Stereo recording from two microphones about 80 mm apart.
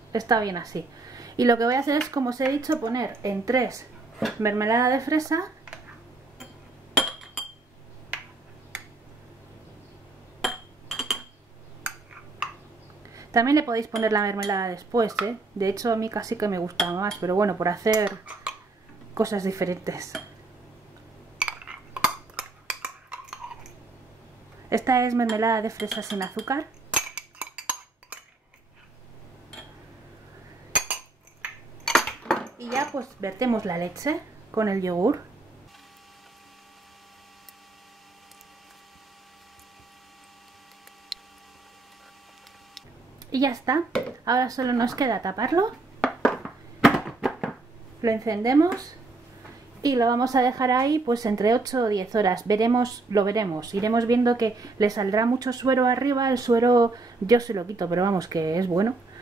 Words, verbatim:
está bien así. Y lo que voy a hacer es, como os he dicho, poner en tres mermelada de fresa También le podéis poner la mermelada después, ¿eh? De hecho a mí casi que me gusta más, pero bueno, por hacer cosas diferentes. Esta es mermelada de fresa sin azúcar. Y ya pues vertemos la leche con el yogur. Y ya está. Ahora solo nos queda taparlo. Lo encendemos y lo vamos a dejar ahí pues entre ocho o diez horas. Veremos, lo veremos. Iremos viendo que le saldrá mucho suero arriba. El suero yo se lo quito, pero vamos, que es bueno.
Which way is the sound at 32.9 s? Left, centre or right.
Right.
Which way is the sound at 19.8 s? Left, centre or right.
Right.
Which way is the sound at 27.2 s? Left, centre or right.
Centre.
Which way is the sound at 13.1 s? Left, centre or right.
Right.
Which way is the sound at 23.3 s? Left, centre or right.
Centre.